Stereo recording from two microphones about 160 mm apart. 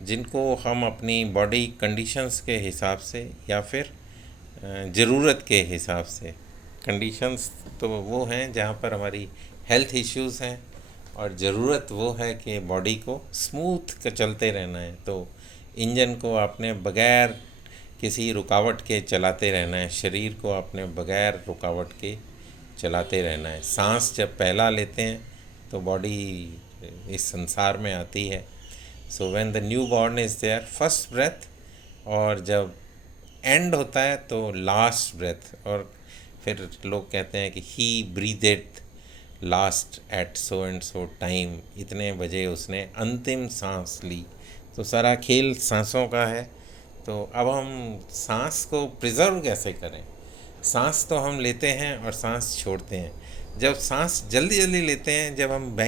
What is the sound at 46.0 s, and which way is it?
Speech, 15° left (ahead or behind).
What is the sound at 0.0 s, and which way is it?
Speech, 30° left (ahead or behind).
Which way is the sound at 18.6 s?
30° left (ahead or behind).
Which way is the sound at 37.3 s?
25° left (ahead or behind).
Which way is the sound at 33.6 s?
30° left (ahead or behind).